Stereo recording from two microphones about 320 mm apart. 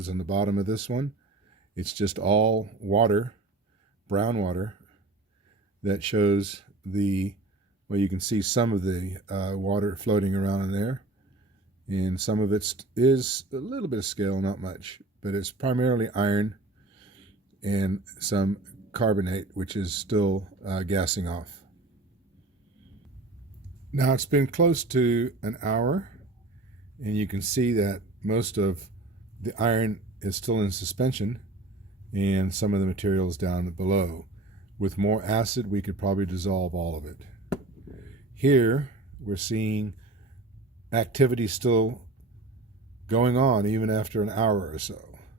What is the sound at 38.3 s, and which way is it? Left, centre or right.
Speech, right.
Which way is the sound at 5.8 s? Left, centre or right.
Centre.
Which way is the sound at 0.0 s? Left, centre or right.
Centre.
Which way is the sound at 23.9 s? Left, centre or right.
Right.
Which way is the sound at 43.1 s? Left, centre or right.
Centre.